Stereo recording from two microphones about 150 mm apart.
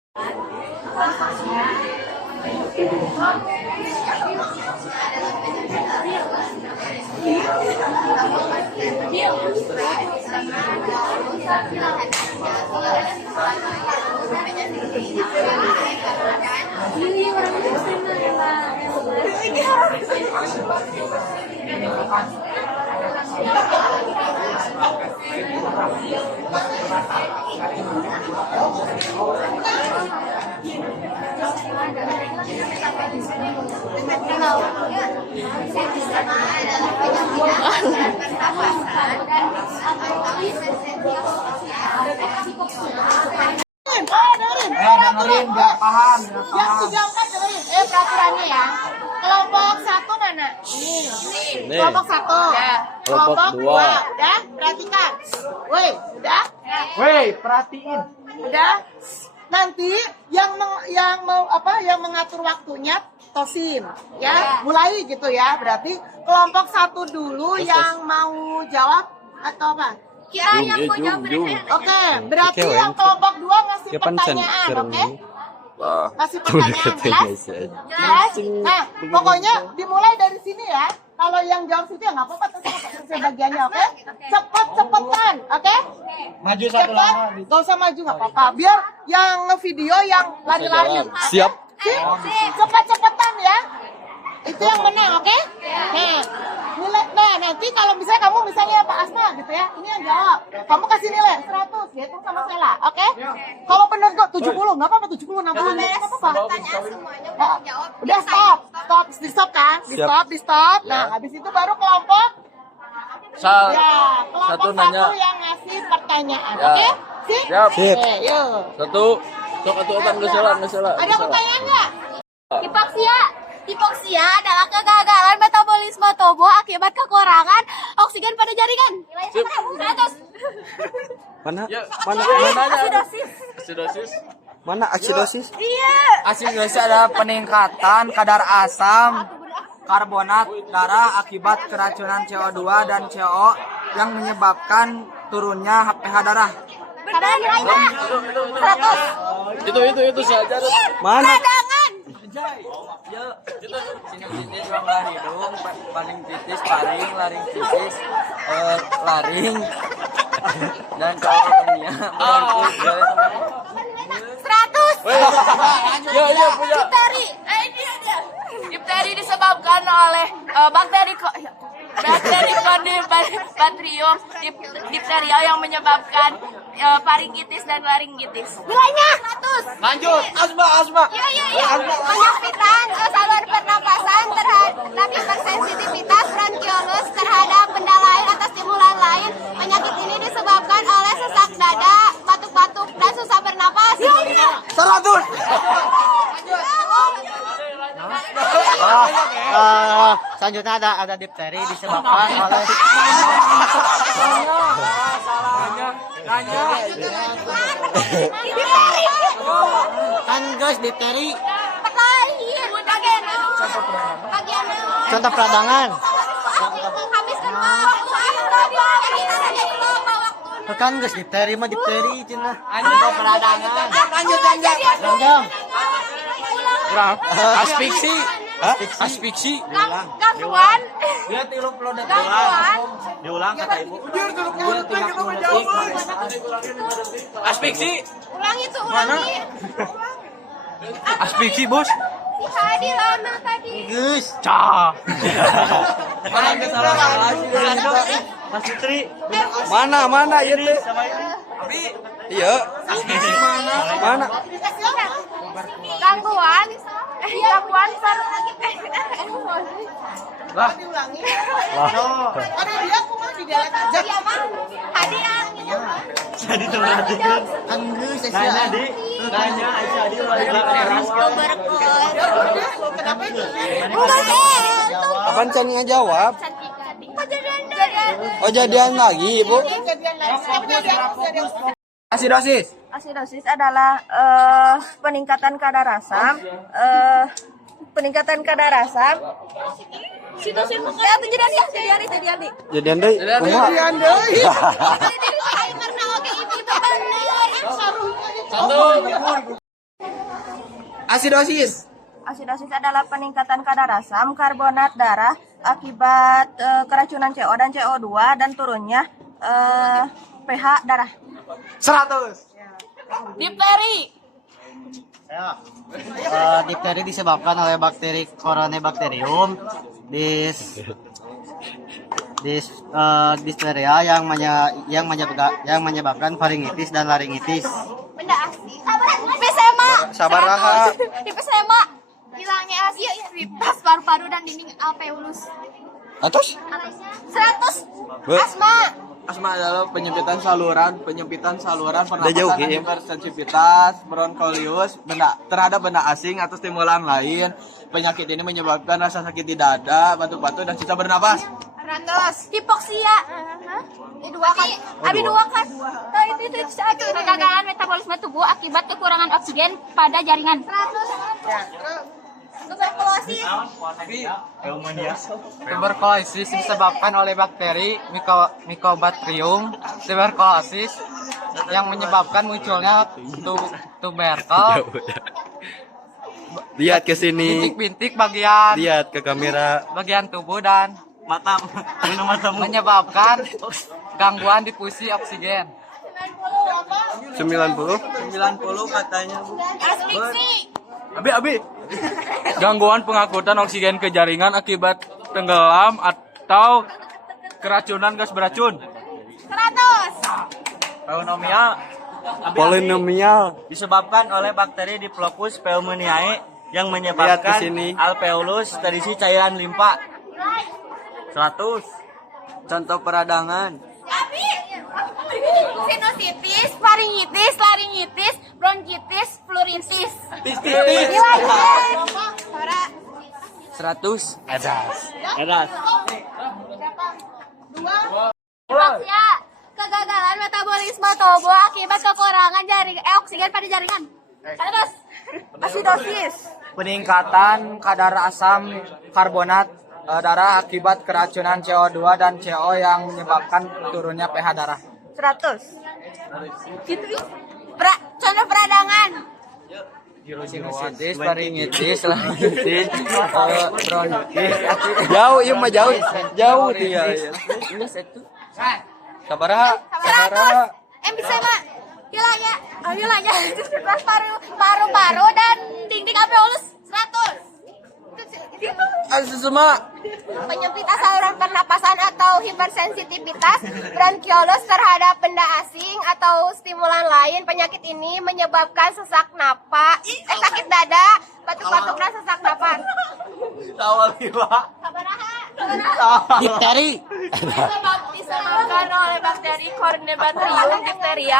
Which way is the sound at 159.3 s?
20° right (ahead or behind).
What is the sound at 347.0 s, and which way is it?
A man's voice, 20° right (ahead or behind).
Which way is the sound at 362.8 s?
20° right (ahead or behind).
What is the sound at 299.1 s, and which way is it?
A woman's voice, 15° right (ahead or behind).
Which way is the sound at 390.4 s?
30° right (ahead or behind).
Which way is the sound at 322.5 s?
20° right (ahead or behind).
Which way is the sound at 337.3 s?
15° right (ahead or behind).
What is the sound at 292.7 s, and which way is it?
A woman's voice, 10° right (ahead or behind).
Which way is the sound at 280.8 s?
85° right.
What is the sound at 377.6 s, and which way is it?
A man's voice, 25° right (ahead or behind).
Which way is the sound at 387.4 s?
10° right (ahead or behind).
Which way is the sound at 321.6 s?
25° right (ahead or behind).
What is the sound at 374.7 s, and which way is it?
A man's voice, 5° right (ahead or behind).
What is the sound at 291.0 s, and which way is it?
A woman's voice, 30° right (ahead or behind).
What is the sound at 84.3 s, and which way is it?
A child's voice, 20° right (ahead or behind).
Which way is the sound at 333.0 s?
5° right (ahead or behind).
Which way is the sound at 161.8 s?
10° right (ahead or behind).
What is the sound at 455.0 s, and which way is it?
Speech, 5° right (ahead or behind).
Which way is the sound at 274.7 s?
25° right (ahead or behind).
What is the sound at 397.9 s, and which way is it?
A man's voice, 15° right (ahead or behind).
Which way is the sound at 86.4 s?
65° right (ahead or behind).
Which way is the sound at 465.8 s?
35° right (ahead or behind).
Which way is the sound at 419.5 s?
30° right (ahead or behind).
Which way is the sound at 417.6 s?
30° right (ahead or behind).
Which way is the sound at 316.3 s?
15° right (ahead or behind).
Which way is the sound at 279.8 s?
60° right (ahead or behind).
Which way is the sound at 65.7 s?
15° left (ahead or behind).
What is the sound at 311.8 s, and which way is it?
A woman's voice, 5° right (ahead or behind).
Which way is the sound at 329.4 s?
Centre (ahead or behind).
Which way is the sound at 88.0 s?
15° right (ahead or behind).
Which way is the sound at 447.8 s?
25° right (ahead or behind).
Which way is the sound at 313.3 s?
30° right (ahead or behind).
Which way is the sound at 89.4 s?
Centre (ahead or behind).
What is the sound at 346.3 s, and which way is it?
Speech, centre (ahead or behind).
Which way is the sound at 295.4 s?
Centre (ahead or behind).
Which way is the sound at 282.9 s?
Centre (ahead or behind).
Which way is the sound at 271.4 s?
70° left (ahead or behind).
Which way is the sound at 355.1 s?
15° right (ahead or behind).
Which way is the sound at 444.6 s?
15° right (ahead or behind).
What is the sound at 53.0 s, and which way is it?
A child's voice, 20° right (ahead or behind).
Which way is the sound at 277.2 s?
10° right (ahead or behind).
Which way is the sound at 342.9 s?
25° right (ahead or behind).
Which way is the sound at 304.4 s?
15° right (ahead or behind).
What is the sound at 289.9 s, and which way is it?
Speech, 45° right (ahead or behind).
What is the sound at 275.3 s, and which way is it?
A man's voice, 20° right (ahead or behind).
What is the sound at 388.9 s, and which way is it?
A man's voice, centre (ahead or behind).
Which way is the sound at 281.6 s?
10° right (ahead or behind).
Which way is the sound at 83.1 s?
10° right (ahead or behind).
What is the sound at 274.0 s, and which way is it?
Speech, 15° right (ahead or behind).